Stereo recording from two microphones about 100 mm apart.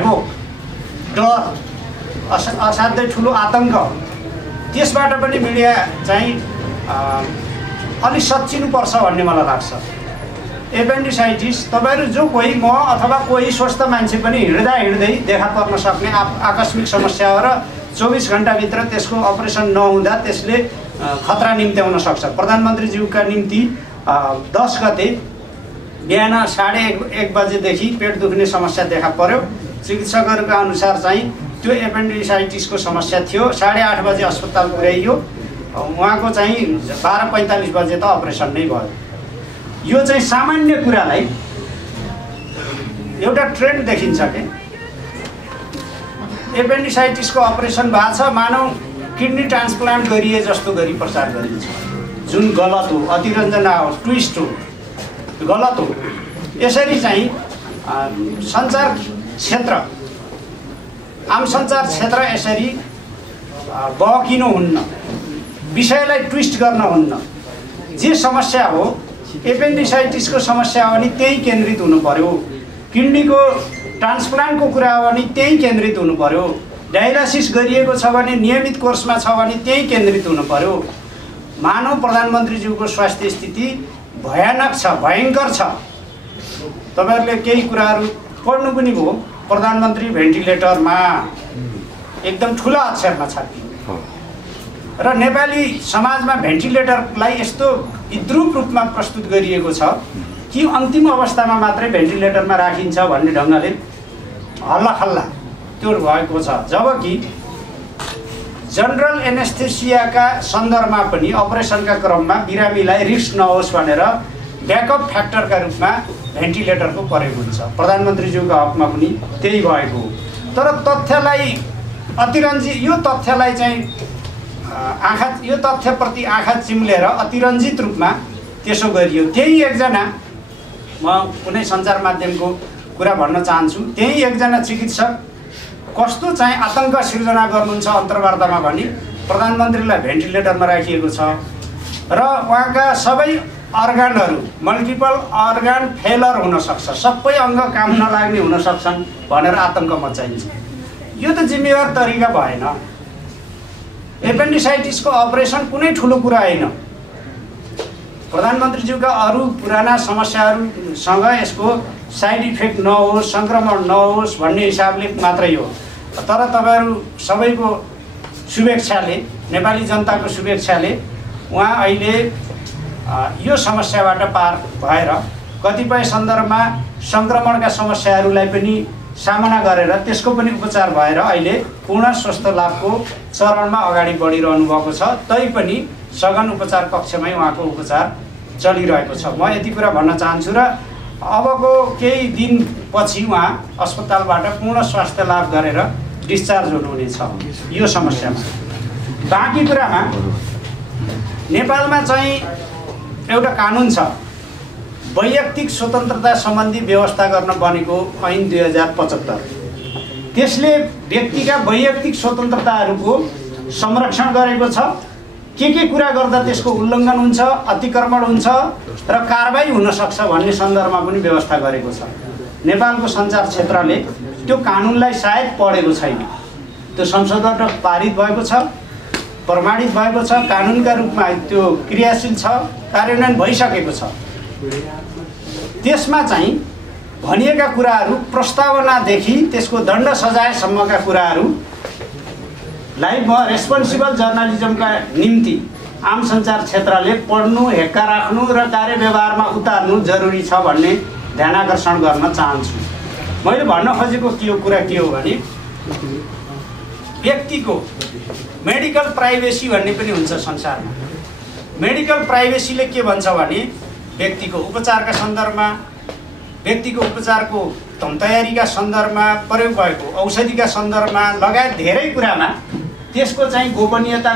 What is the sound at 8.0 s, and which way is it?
Speech, 5° right (ahead or behind).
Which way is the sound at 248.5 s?
5° right (ahead or behind).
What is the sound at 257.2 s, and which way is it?
A man's voice, 5° right (ahead or behind).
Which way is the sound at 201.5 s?
5° right (ahead or behind).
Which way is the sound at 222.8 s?
Centre (ahead or behind).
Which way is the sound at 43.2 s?
5° right (ahead or behind).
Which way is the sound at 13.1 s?
5° right (ahead or behind).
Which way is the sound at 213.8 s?
Centre (ahead or behind).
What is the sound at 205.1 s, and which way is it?
A man's voice, 5° right (ahead or behind).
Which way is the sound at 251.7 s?
5° right (ahead or behind).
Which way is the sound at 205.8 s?
5° right (ahead or behind).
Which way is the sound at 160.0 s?
5° right (ahead or behind).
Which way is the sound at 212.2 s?
20° right (ahead or behind).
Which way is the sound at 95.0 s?
5° right (ahead or behind).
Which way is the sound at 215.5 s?
Centre (ahead or behind).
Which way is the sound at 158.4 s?
5° right (ahead or behind).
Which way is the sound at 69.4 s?
5° right (ahead or behind).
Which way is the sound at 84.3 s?
5° right (ahead or behind).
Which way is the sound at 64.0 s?
5° right (ahead or behind).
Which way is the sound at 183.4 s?
5° right (ahead or behind).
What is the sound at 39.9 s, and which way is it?
Speech, centre (ahead or behind).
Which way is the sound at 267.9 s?
5° right (ahead or behind).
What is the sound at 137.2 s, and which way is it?
A man's voice, 5° right (ahead or behind).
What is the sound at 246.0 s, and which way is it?
A man's voice, 5° right (ahead or behind).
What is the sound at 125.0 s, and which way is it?
Speech, 5° right (ahead or behind).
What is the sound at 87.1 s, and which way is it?
A man's voice, 5° right (ahead or behind).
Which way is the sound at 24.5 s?
5° right (ahead or behind).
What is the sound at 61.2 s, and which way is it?
A man's voice, 5° right (ahead or behind).